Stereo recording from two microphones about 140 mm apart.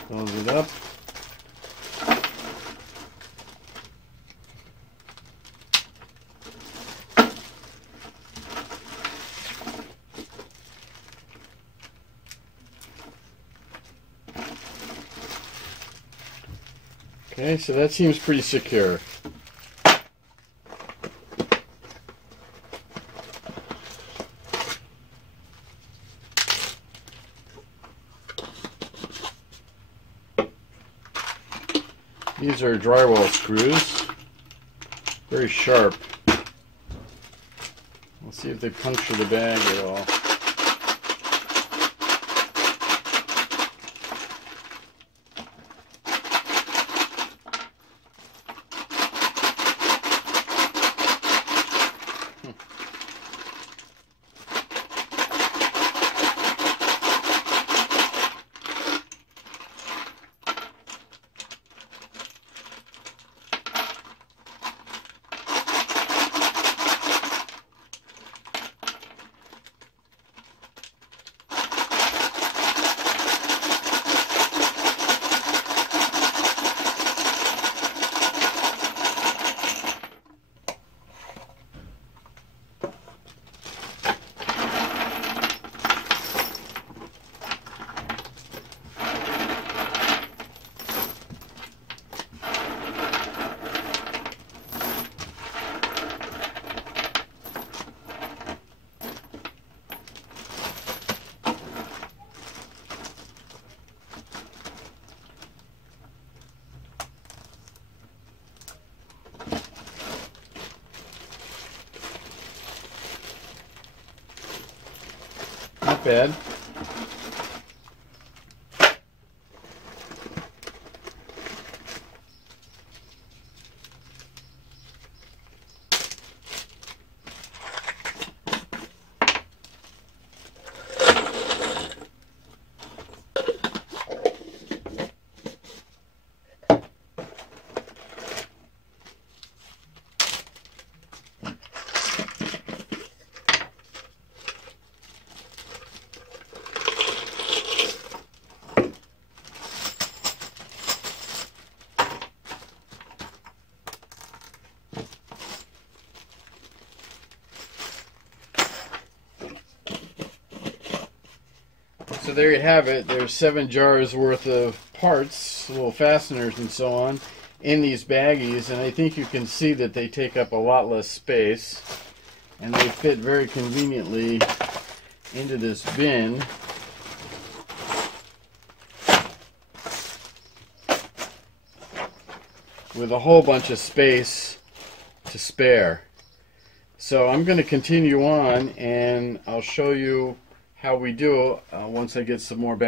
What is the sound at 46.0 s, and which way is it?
Rub, 25° left (ahead or behind).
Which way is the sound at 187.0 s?
90° left.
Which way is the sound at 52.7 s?
30° left (ahead or behind).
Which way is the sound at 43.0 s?
30° left (ahead or behind).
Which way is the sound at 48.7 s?
30° left (ahead or behind).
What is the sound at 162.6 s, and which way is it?
Speech, 85° left.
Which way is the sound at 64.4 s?
25° left (ahead or behind).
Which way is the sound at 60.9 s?
25° left (ahead or behind).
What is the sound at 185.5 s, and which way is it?
Speech, 90° left.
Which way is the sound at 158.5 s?
5° left (ahead or behind).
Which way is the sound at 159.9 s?
45° left (ahead or behind).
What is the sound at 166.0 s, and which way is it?
Speech, 65° left (ahead or behind).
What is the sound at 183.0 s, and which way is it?
Speech, 55° left (ahead or behind).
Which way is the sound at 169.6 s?
80° left.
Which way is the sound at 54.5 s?
30° left (ahead or behind).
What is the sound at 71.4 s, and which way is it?
Rub, 25° left (ahead or behind).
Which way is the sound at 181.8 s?
5° left (ahead or behind).